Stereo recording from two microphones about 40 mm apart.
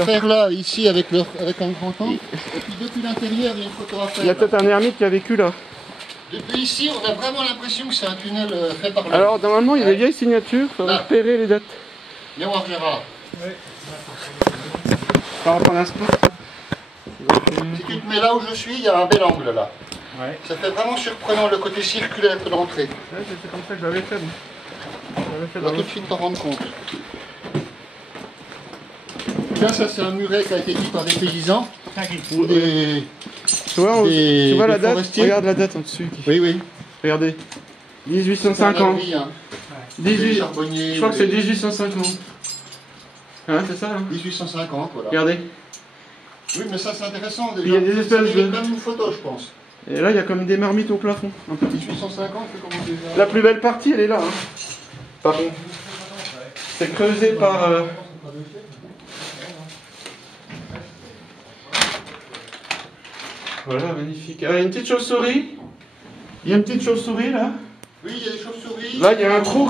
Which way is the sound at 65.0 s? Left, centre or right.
Left.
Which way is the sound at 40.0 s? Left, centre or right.
Centre.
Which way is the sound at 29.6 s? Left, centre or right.
Right.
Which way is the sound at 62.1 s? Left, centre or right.
Centre.